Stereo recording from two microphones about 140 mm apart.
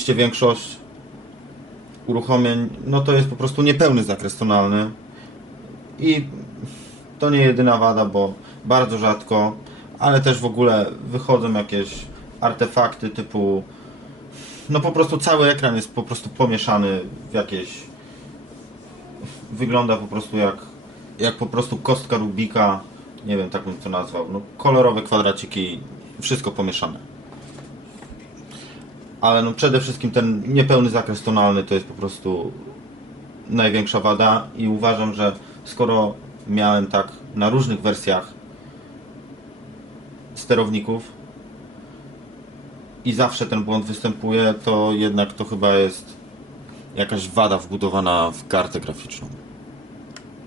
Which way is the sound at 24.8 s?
55° right (ahead or behind).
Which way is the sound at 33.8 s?
50° right (ahead or behind).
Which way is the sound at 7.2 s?
55° right (ahead or behind).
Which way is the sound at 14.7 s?
50° right (ahead or behind).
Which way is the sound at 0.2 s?
55° right (ahead or behind).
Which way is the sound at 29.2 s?
55° right (ahead or behind).